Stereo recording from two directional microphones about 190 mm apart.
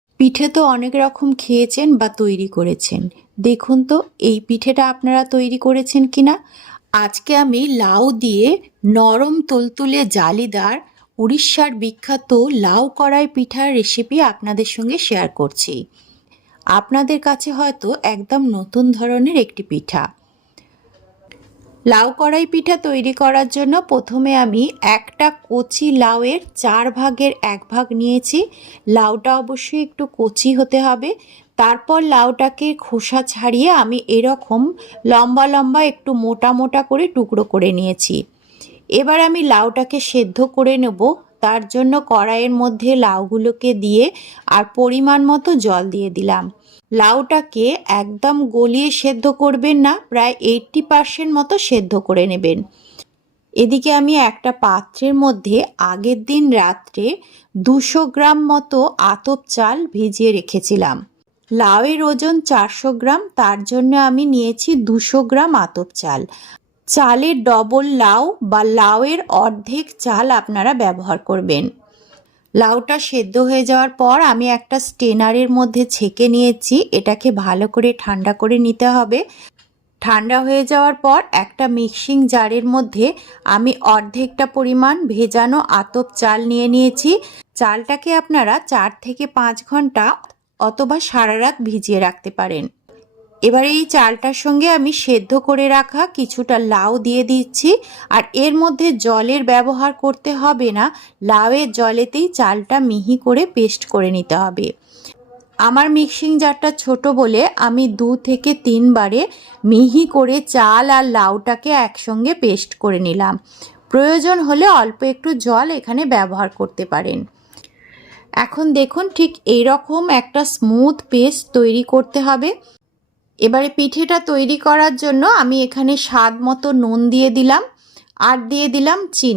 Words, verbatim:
পিঠে তো অনেক রকম খেয়েছেন বা তৈরি করেছেন। দেখুন তো এই পিঠেটা আপনারা তৈরি করেছেন কিনা। আজকে আমি লাউ দিয়ে নরম তুলতুলে জালিদার উড়িষ্যার বিখ্যাত লাউ কড়াই পিঠার রেসিপি আপনাদের সঙ্গে শেয়ার করছি। আপনাদের কাছে হয়তো একদম নতুন ধরনের একটি পিঠা। লাউ কড়াই পিঠা তৈরি করার জন্য প্রথমে আমি একটা কচি লাউয়ের চার ভাগের এক ভাগ নিয়েছি। লাউটা অবশ্যই একটু কচি হতে হবে। তারপর লাউটাকে খোসা ছাড়িয়ে আমি এরকম লম্বা লম্বা একটু মোটা মোটা করে টুকরো করে নিয়েছি। এবার আমি লাউটাকে সেদ্ধ করে নেব। তার জন্য কড়াইয়ের মধ্যে লাউগুলোকে দিয়ে আর পরিমাণ মতো জল দিয়ে দিলাম। লাউটাকে একদম গলিয়ে সেদ্ধ করবেন না, প্রায় এইট্টি পার্সেন্ট মতো সেদ্ধ করে নেবেন। এদিকে আমি একটা পাত্রের মধ্যে আগের দিন রাত্রে দুশো গ্রাম মতো আতপ চাল ভিজিয়ে রেখেছিলাম। লাউয়ের ওজন চারশো গ্রাম, তার জন্য আমি নিয়েছি দুশো গ্রাম আতপ চাল। চালের ডবল লাউ বা লাউয়ের অর্ধেক চাল আপনারা ব্যবহার করবেন। লাউটা সেদ্ধ হয়ে যাওয়ার পর আমি একটা স্টেনারের মধ্যে ছেঁকে নিয়েছি। এটাকে ভালো করে ঠান্ডা করে নিতে হবে। ঠান্ডা হয়ে যাওয়ার পর একটা মিক্সিং জারের মধ্যে আমি অর্ধেকটা পরিমাণ ভেজানো আতপ চাল নিয়ে নিয়েছি। চালটাকে আপনারা চার থেকে পাঁচ ঘন্টা অথবা সারা রাত ভিজিয়ে রাখতে পারেন। এবারে এই চালটার সঙ্গে আমি সেদ্ধ করে রাখা কিছুটা লাউ দিয়ে দিচ্ছি। আর এর মধ্যে জলের ব্যবহার করতে হবে না, লাউয়ের জলেতেই চালটা মিহি করে পেস্ট করে নিতে হবে। আমার মিক্সিং জারটা ছোট বলে আমি দু থেকে তিনবারে মিহি করে চাল আর লাউটাকে একসঙ্গে পেস্ট করে নিলাম। প্রয়োজন হলে অল্প একটু জল এখানে ব্যবহার করতে পারেন। এখন দেখুন ঠিক এইরকম একটা স্মুথ পেস্ট তৈরি করতে হবে। এবারে পিঠেটা তৈরি করার জন্য আমি এখানে স্বাদ মতো নুন দিয়ে দিলাম আর দিয়ে দিলাম চিনি।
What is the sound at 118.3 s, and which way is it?
A woman's voice, 20° right (ahead or behind).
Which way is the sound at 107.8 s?
25° right (ahead or behind).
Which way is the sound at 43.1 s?
30° right (ahead or behind).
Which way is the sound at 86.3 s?
30° right (ahead or behind).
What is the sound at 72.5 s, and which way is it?
Speech, 40° right (ahead or behind).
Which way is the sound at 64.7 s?
25° right (ahead or behind).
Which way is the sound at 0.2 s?
45° right (ahead or behind).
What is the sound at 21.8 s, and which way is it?
A woman's voice, 55° right (ahead or behind).